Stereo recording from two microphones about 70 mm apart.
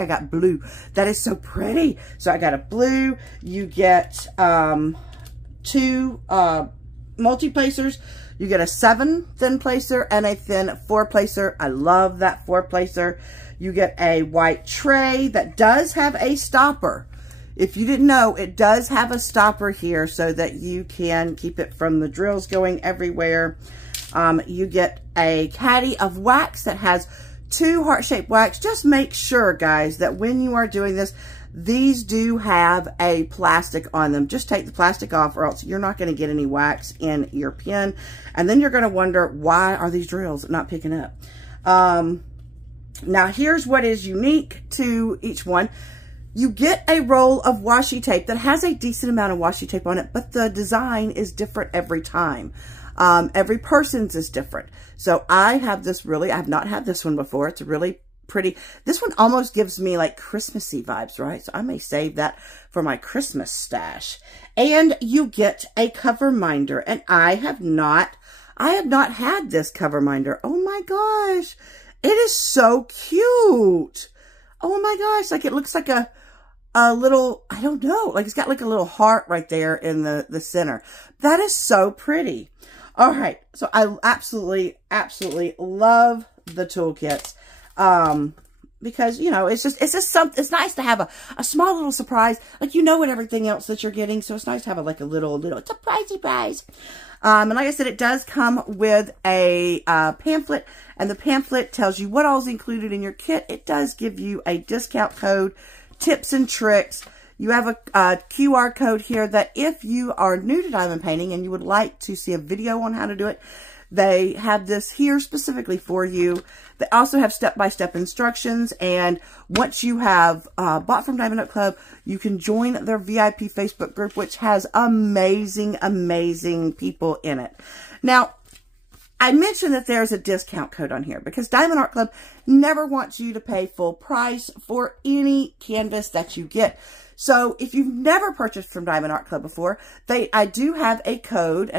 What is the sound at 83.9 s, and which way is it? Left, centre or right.
Speech, right.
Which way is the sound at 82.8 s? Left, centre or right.
Right.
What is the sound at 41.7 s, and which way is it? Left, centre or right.
Speech, right.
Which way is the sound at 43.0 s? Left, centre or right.
Right.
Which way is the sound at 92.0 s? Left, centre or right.
Right.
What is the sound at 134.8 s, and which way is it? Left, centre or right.
Speech, right.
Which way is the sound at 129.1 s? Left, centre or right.
Right.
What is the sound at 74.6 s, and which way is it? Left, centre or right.
Speech, right.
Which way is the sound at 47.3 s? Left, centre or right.
Right.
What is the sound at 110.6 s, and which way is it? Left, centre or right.
A woman's voice, right.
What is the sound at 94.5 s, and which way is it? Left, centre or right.
A woman's voice, right.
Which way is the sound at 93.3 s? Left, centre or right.
Right.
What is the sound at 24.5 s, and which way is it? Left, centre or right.
A woman's voice, right.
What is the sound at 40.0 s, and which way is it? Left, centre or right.
A woman's voice, right.